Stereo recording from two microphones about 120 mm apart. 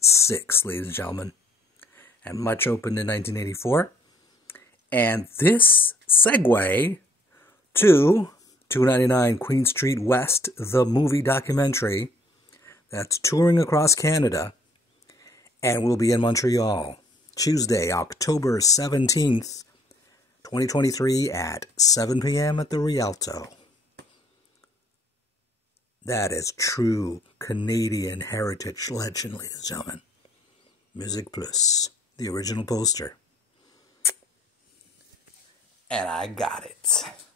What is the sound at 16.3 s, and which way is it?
Speech, 30° left (ahead or behind).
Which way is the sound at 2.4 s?
20° left (ahead or behind).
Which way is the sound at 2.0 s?
20° left (ahead or behind).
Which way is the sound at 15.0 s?
30° left (ahead or behind).